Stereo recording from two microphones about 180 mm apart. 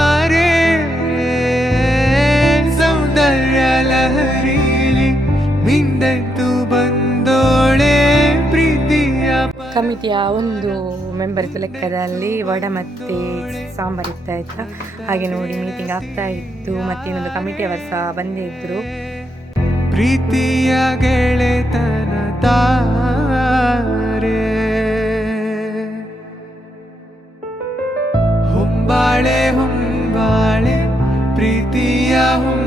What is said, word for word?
ಸೌಂದರ್ಯ ಲಹರಿಲಿ ಮಿಂದೆದ್ದು ಬಂದೋಳೆ ಪ್ರೀತಿಯ. ಕಮಿಟಿಯ ಒಂದು ಮೆಂಬರ್ ಲೆಕ್ಕದಲ್ಲಿ ವಡ ಮತ್ತು ಸಾಂಬಾರು ಇತ್ತ ಆಯ್ತಾ. ಹಾಗೆ ನೋಡಿ ಮೀಟಿಂಗ್ ಆಗ್ತಾ ಇತ್ತು. ಮತ್ತೆ ಇನ್ನೊಂದು ಕಮಿಟಿಯವರು ಸಹ ಬಂದೇ ಇದ್ರು. ಪ್ರೀತಿಯ ಗೆಳೆತನ ತಾರೆ ಹೊಂಬಾಳೆ ಹೊಂಬಾಳೆ ಪ್ರೀತಿಯ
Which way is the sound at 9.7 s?
25° right (ahead or behind).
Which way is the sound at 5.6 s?
Centre (ahead or behind).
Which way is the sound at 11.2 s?
20° right (ahead or behind).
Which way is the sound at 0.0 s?
Centre (ahead or behind).